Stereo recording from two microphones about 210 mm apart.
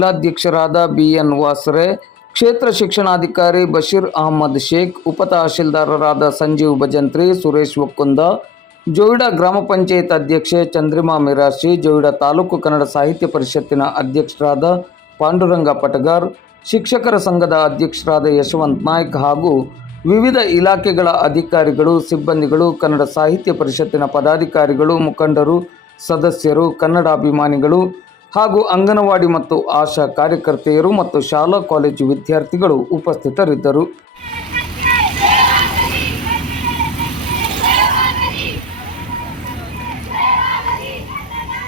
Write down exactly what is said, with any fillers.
ಜಿಲ್ಲಾಧ್ಯಕ್ಷರಾದ B N ವಾಸರೆ, ಕ್ಷೇತ್ರ ಶಿಕ್ಷಣಾಧಿಕಾರಿ ಬಶೀರ್ ಅಹಮದ್ ಶೇಖ್, ಉಪತಹಶೀಲ್ದಾರರಾದ ಸಂಜೀವ್ ಭಜಂತ್ರಿ, ಸುರೇಶ್ ಒಕ್ಕುಂದ, ಜೋಯಿಡಾ ಗ್ರಾಮ ಪಂಚಾಯತ್ ಅಧ್ಯಕ್ಷೆ ಚಂದ್ರಿಮಾ ಮಿರಾಶಿ, ಜೋಯಿಡಾ ತಾಲೂಕು ಕನ್ನಡ ಸಾಹಿತ್ಯ ಪರಿಷತ್ತಿನ ಅಧ್ಯಕ್ಷರಾದ ಪಾಂಡುರಂಗ ಪಟಗಾರ್, ಶಿಕ್ಷಕರ ಸಂಘದ ಅಧ್ಯಕ್ಷರಾದ ಯಶವಂತ್ ನಾಯ್ಕ್ ಹಾಗೂ ವಿವಿಧ ಇಲಾಖೆಗಳ ಅಧಿಕಾರಿಗಳು, ಸಿಬ್ಬಂದಿಗಳು, ಕನ್ನಡ ಸಾಹಿತ್ಯ ಪರಿಷತ್ತಿನ ಪದಾಧಿಕಾರಿಗಳು, ಮುಖಂಡರು, ಸದಸ್ಯರು, ಕನ್ನಡಾಭಿಮಾನಿಗಳು ಹಾಗೂ ಅಂಗನವಾಡಿ ಮತ್ತು ಆಶಾ ಕಾರ್ಯಕರ್ತೆಯರು ಮತ್ತು ಶಾಲಾ ಕಾಲೇಜು ವಿದ್ಯಾರ್ಥಿಗಳು ಉಪಸ್ಥಿತರಿದ್ದರು.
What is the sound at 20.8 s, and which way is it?
Speech, 15° left (ahead or behind).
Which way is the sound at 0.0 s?
25° left (ahead or behind).